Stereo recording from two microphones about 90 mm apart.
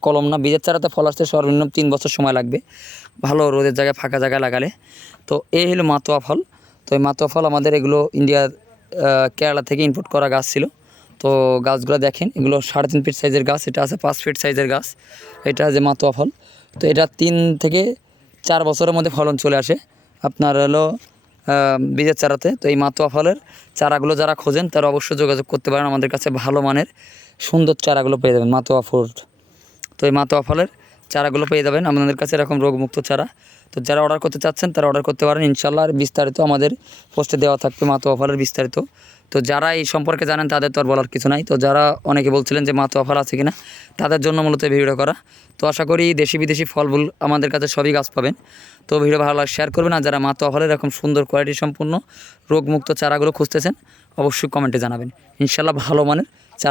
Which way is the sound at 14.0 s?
10° right (ahead or behind).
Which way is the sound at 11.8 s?
50° right (ahead or behind).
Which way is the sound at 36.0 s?
55° right (ahead or behind).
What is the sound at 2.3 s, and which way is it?
Speech, 35° right (ahead or behind).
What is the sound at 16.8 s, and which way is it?
Speech, 85° right.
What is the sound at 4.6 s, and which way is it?
Speech, 20° right (ahead or behind).